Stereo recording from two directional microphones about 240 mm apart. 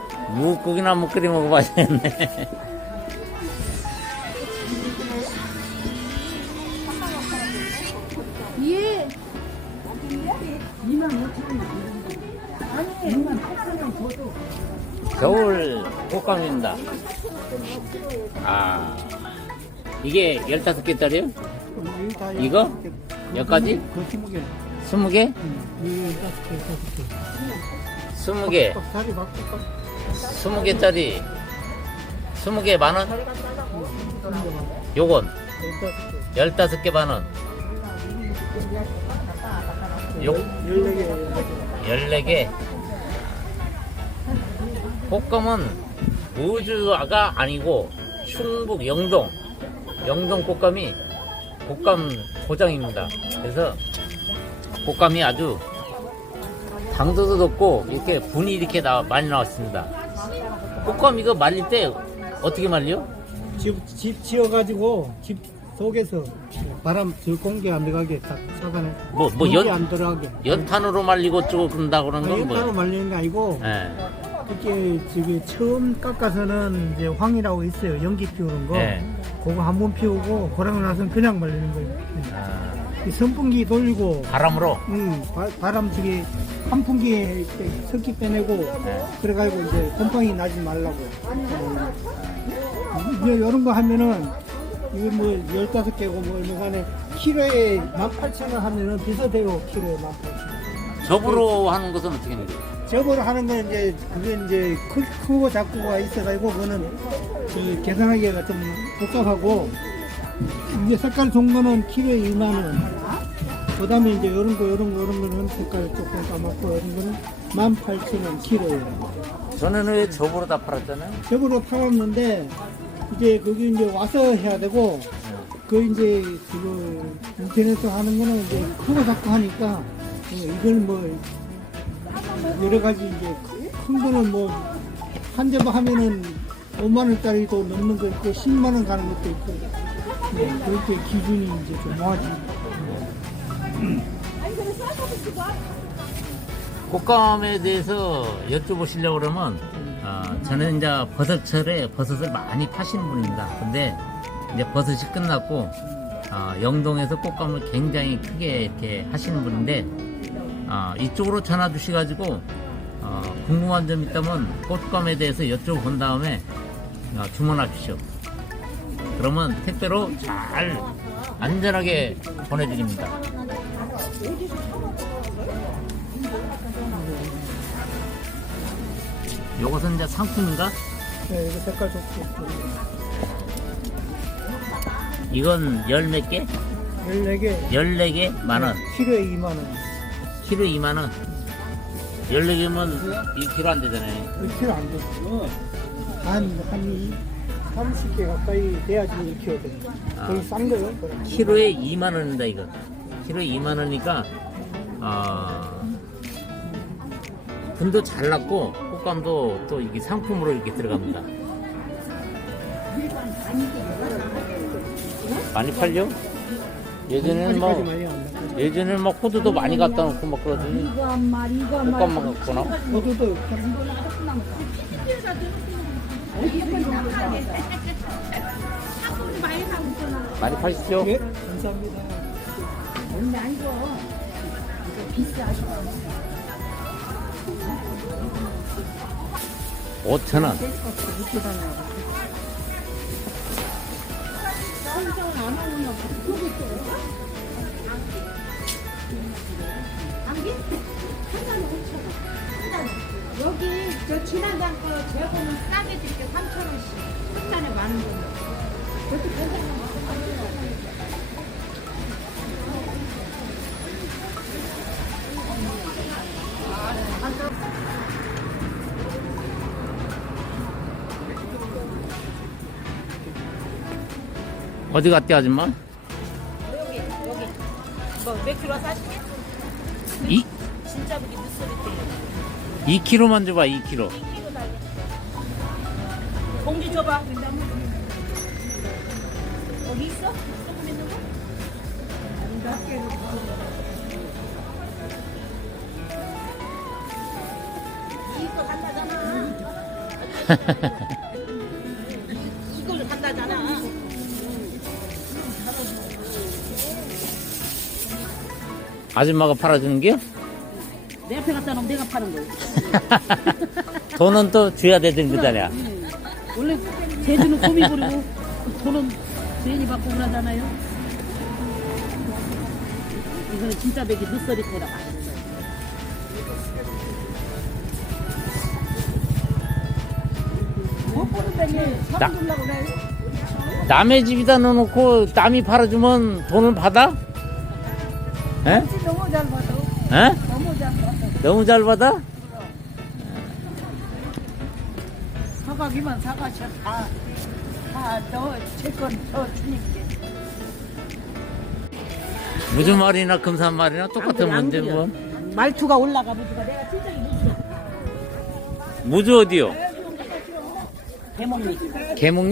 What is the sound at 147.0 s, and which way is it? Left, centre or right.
Speech, centre.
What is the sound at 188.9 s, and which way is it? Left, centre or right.
Speech, centre.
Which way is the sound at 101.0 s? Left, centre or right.
Centre.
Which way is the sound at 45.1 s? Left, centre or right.
Centre.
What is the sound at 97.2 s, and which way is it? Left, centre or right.
Speech, centre.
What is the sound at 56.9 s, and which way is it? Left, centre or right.
Speech, centre.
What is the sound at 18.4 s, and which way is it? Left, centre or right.
Speech, left.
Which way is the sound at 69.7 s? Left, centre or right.
Right.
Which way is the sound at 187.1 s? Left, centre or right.
Centre.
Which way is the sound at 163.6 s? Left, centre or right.
Centre.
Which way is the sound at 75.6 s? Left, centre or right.
Centre.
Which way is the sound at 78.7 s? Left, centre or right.
Centre.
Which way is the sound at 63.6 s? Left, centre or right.
Right.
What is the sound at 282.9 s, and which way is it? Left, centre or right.
Speech, left.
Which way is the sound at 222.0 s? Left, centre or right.
Centre.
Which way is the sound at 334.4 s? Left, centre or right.
Centre.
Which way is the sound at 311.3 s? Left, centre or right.
Centre.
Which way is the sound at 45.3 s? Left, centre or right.
Centre.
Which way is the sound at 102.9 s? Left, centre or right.
Centre.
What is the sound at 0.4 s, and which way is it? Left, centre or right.
A man's voice, centre.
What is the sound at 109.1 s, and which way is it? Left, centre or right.
Speech, right.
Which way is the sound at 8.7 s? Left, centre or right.
Right.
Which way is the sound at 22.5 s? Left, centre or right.
Centre.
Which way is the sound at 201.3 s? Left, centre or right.
Centre.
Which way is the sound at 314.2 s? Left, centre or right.
Centre.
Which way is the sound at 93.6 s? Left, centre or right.
Centre.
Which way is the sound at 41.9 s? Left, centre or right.
Centre.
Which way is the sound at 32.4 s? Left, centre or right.
Centre.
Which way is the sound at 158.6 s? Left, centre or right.
Centre.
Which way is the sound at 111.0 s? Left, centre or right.
Right.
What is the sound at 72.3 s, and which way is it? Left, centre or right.
Speech, right.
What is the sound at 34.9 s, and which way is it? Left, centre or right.
Speech, centre.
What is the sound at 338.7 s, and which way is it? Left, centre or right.
Speech, centre.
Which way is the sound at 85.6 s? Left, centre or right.
Centre.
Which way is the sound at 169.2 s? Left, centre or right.
Centre.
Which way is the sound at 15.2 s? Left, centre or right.
Centre.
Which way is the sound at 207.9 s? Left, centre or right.
Centre.